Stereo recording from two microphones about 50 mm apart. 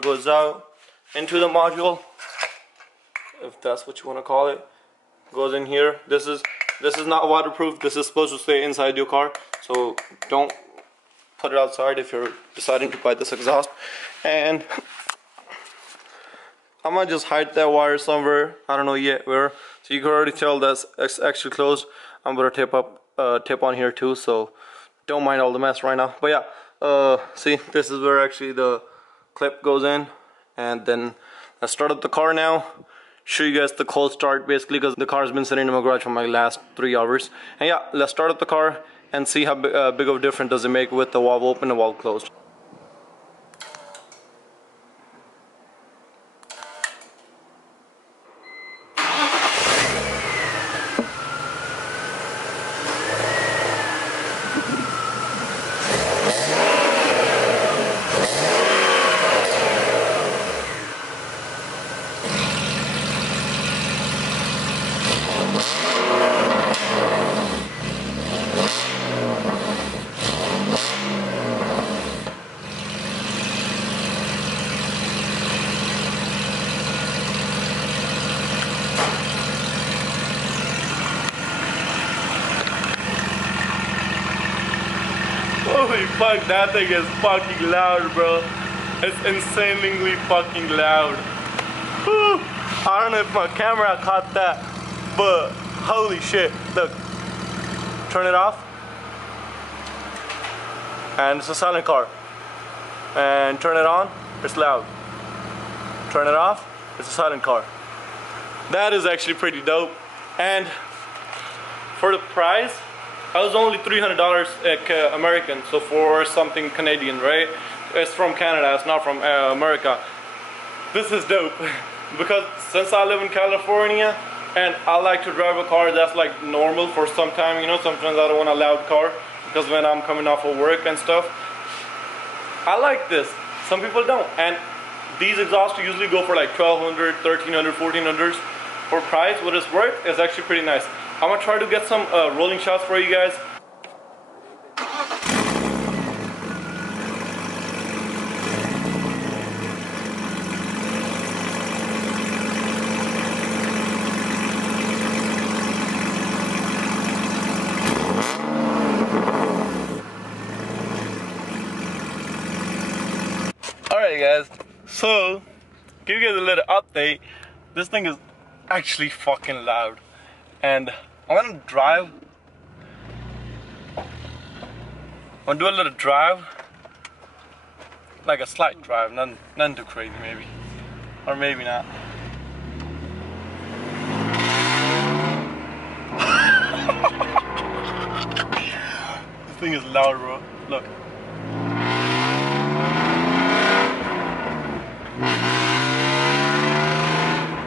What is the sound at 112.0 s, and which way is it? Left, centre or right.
A man's voice, centre.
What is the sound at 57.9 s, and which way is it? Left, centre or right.
Vehicle, centre.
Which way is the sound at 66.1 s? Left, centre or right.
Right.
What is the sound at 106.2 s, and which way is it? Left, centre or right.
Speech, centre.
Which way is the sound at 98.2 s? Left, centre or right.
Centre.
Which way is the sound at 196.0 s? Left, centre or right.
Centre.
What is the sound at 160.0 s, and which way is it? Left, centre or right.
Vehicle, centre.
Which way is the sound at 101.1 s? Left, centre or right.
Centre.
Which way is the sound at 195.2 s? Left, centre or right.
Left.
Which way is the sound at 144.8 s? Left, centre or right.
Centre.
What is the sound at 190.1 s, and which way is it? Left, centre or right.
Speech, centre.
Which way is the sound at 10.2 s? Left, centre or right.
Right.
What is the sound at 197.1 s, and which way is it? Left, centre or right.
Vehicle, right.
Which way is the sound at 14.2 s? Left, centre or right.
Left.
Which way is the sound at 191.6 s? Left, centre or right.
Centre.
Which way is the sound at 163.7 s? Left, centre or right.
Centre.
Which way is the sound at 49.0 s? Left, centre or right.
Centre.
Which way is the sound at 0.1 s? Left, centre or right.
Centre.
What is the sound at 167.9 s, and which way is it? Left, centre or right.
Speech, centre.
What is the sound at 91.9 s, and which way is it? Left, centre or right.
Vehicle, centre.